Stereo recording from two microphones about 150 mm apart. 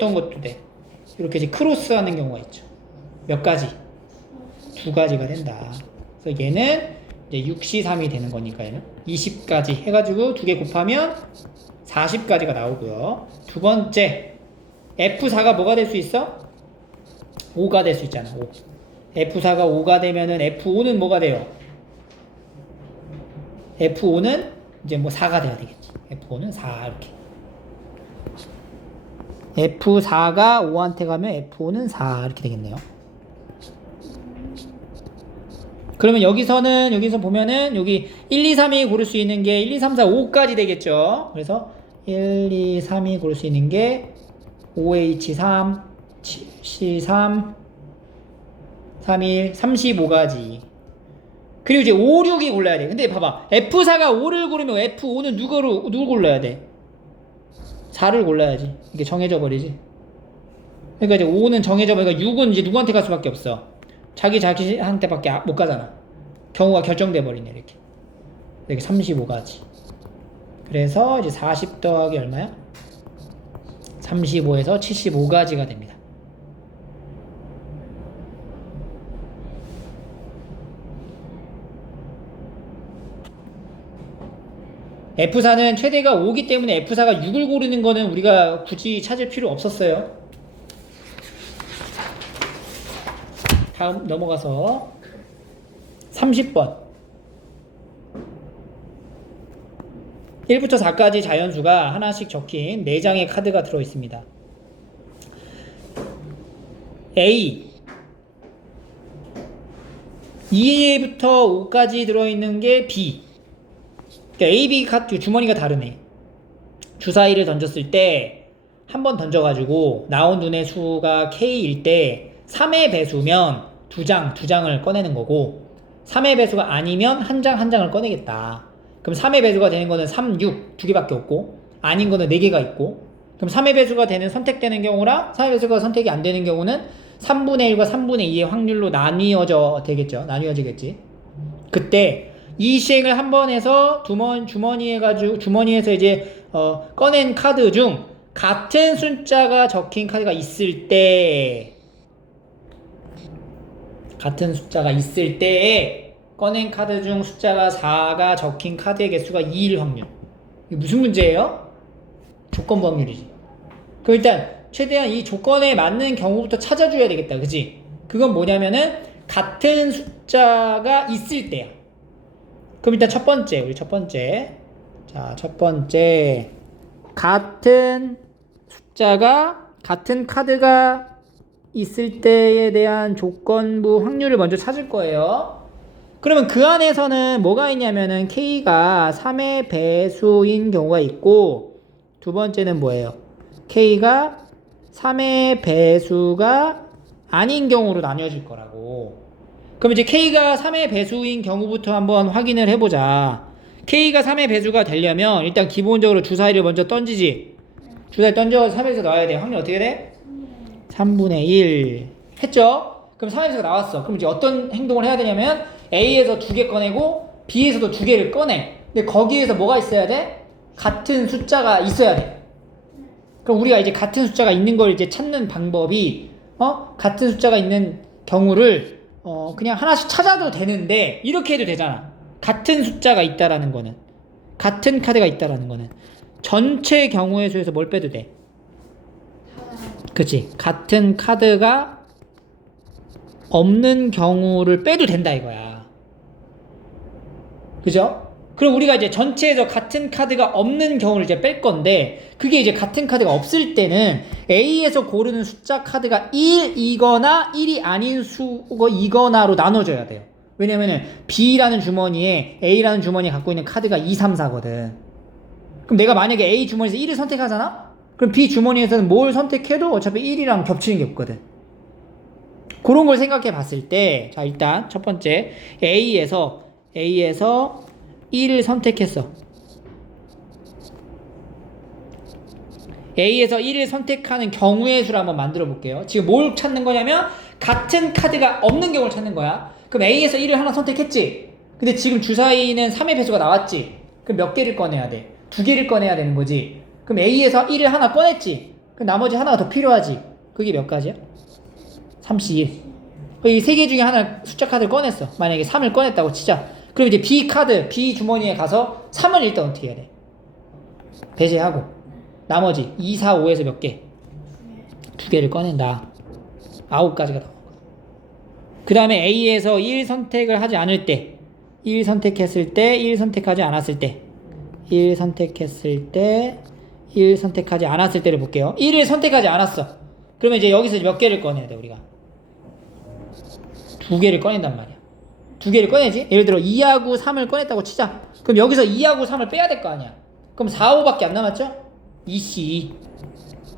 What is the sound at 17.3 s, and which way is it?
Speech, 45° right (ahead or behind).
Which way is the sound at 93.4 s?
45° right (ahead or behind).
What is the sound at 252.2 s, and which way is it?
A woman's voice, 35° right (ahead or behind).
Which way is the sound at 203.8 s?
50° right (ahead or behind).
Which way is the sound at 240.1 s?
35° right (ahead or behind).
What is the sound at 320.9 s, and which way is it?
Speech, 35° right (ahead or behind).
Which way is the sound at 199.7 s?
40° right (ahead or behind).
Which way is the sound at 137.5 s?
35° right (ahead or behind).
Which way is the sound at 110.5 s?
45° right (ahead or behind).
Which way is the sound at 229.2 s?
25° right (ahead or behind).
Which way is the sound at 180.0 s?
20° right (ahead or behind).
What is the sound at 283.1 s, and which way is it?
Speech, 45° right (ahead or behind).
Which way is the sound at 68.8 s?
40° right (ahead or behind).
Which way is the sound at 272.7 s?
20° right (ahead or behind).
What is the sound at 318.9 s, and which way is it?
A woman's voice, 40° right (ahead or behind).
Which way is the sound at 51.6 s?
45° right (ahead or behind).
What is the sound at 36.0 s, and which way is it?
Speech, 30° right (ahead or behind).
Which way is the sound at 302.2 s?
30° right (ahead or behind).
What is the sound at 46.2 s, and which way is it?
Speech, 40° right (ahead or behind).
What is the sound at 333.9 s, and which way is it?
A man's voice, 35° right (ahead or behind).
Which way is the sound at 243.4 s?
35° right (ahead or behind).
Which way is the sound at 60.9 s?
40° right (ahead or behind).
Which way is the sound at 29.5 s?
25° right (ahead or behind).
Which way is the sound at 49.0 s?
45° right (ahead or behind).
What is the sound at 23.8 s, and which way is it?
Speech, 45° right (ahead or behind).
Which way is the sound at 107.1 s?
45° right (ahead or behind).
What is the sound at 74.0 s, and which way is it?
Speech, 45° right (ahead or behind).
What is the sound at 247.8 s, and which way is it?
Speech, 35° right (ahead or behind).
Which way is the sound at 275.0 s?
50° right (ahead or behind).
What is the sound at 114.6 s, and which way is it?
Speech, 45° right (ahead or behind).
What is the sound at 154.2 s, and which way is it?
Speech, 40° right (ahead or behind).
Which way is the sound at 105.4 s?
45° right (ahead or behind).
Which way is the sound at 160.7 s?
40° right (ahead or behind).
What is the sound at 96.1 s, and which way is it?
Speech, 40° right (ahead or behind).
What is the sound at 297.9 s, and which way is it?
Speech, 30° right (ahead or behind).